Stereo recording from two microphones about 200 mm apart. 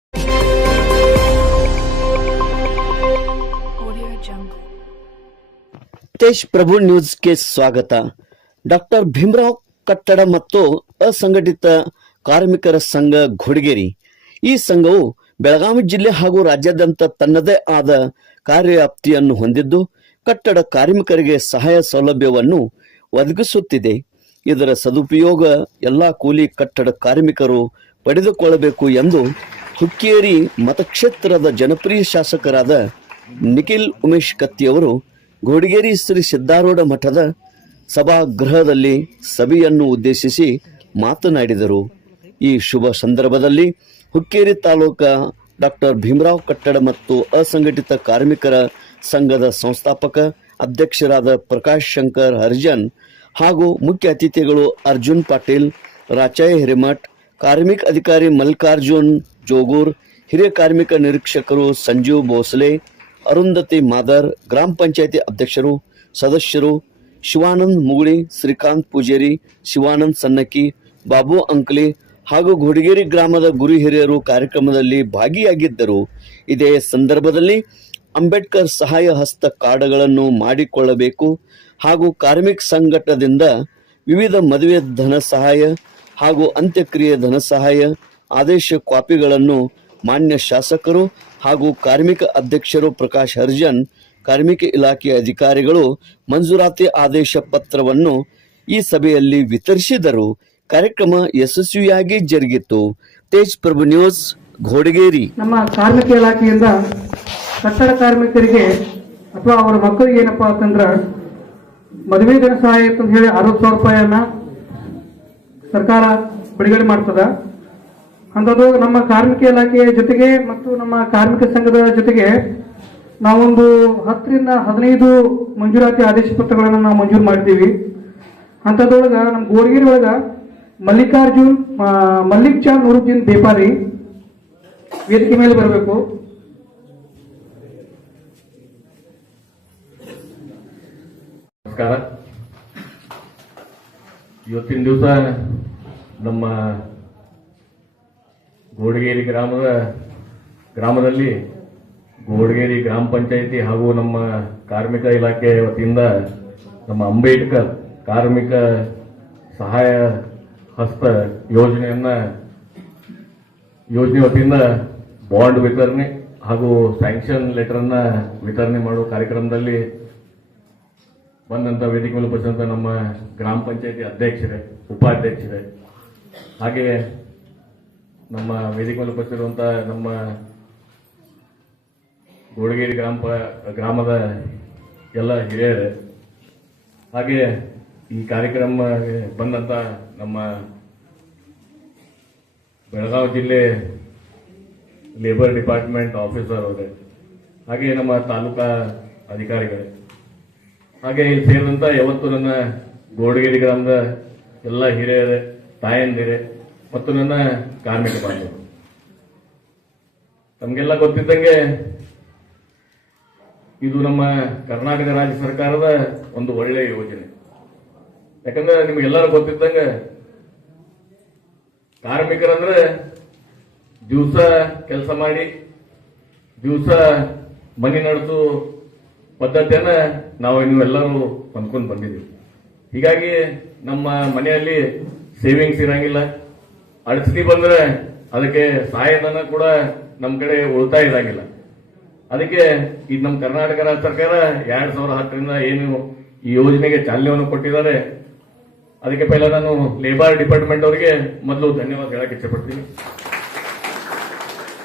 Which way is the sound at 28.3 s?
55° right (ahead or behind).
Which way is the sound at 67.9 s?
70° right (ahead or behind).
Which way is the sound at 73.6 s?
70° right (ahead or behind).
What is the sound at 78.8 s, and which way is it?
A man's voice, 70° right (ahead or behind).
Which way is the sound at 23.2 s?
65° right (ahead or behind).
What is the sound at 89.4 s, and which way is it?
Speech, 55° right (ahead or behind).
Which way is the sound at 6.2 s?
45° right (ahead or behind).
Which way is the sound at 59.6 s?
55° right (ahead or behind).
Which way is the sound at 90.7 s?
45° right (ahead or behind).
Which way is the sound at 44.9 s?
65° right (ahead or behind).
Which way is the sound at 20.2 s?
60° right (ahead or behind).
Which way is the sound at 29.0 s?
40° right (ahead or behind).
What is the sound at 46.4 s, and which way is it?
Speech, 65° right (ahead or behind).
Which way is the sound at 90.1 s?
65° right (ahead or behind).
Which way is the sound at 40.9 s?
55° right (ahead or behind).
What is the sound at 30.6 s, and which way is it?
Speech, 50° right (ahead or behind).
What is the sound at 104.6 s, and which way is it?
Speech, 75° right (ahead or behind).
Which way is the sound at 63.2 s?
50° right (ahead or behind).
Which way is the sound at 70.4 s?
80° right.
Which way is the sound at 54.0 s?
70° right (ahead or behind).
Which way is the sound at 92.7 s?
65° right (ahead or behind).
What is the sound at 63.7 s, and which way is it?
Speech, 65° right (ahead or behind).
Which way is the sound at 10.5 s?
55° right (ahead or behind).